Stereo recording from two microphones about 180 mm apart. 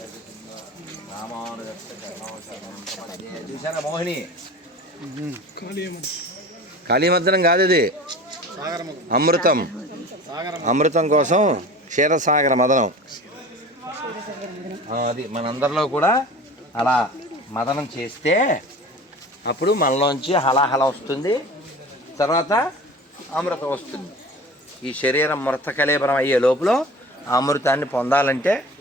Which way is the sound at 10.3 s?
20° right (ahead or behind).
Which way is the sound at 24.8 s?
10° left (ahead or behind).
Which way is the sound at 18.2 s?
45° left (ahead or behind).